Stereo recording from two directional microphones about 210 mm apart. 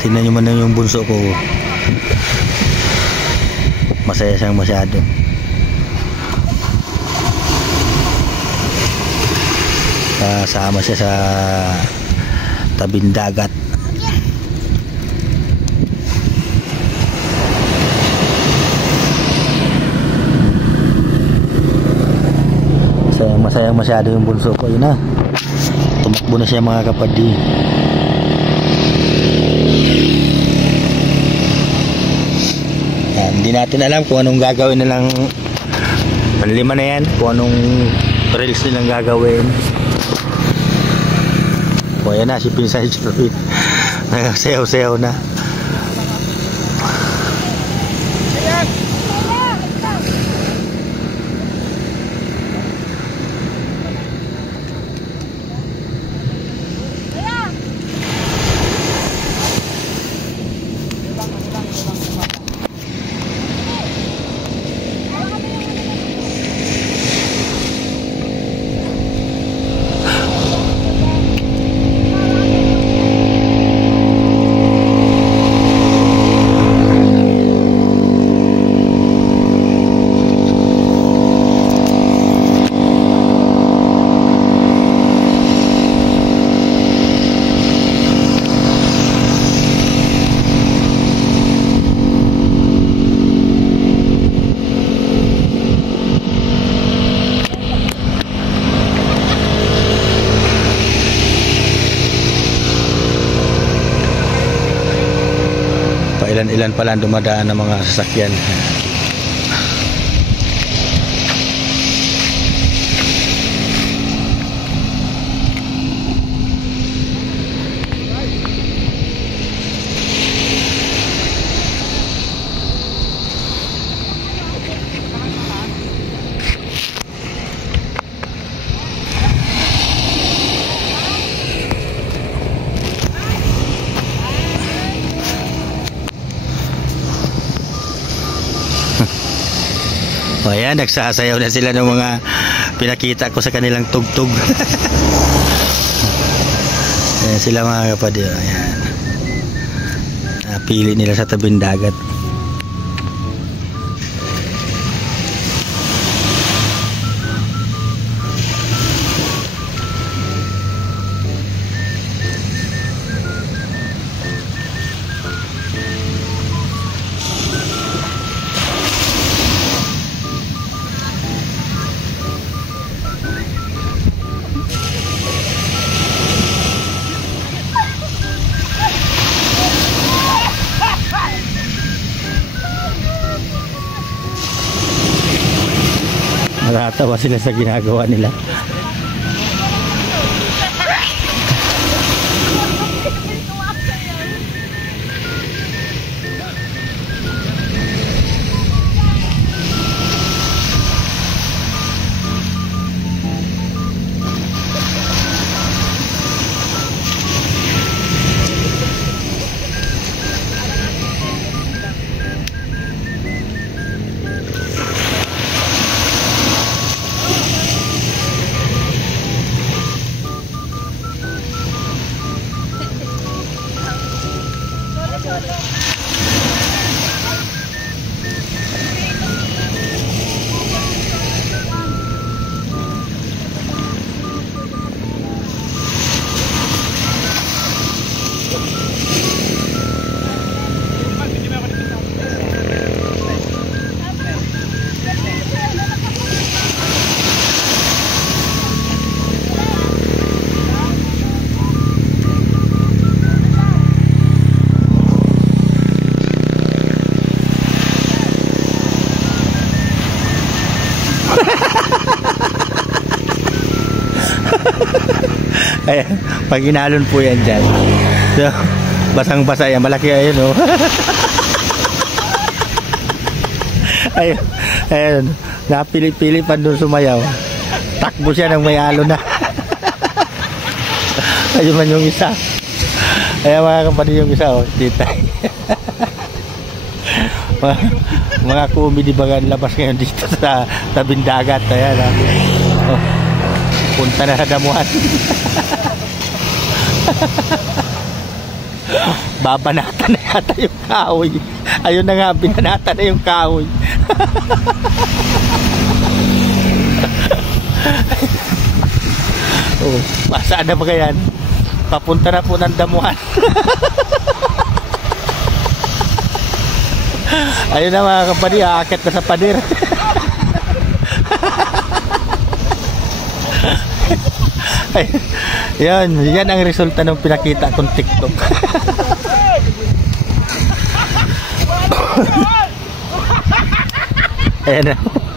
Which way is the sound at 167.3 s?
30° right (ahead or behind).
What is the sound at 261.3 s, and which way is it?
Vehicle, 10° right (ahead or behind).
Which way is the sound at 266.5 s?
5° right (ahead or behind).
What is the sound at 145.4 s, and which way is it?
Vehicle, 30° right (ahead or behind).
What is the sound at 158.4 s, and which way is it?
Vehicle, 35° left (ahead or behind).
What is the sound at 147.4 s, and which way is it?
Speech, centre (ahead or behind).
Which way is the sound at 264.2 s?
15° right (ahead or behind).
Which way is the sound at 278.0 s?
Centre (ahead or behind).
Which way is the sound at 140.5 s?
5° right (ahead or behind).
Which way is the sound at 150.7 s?
5° right (ahead or behind).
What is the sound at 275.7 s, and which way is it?
Speech, 15° right (ahead or behind).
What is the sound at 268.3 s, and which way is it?
Speech, centre (ahead or behind).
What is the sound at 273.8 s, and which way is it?
Fowl, 10° right (ahead or behind).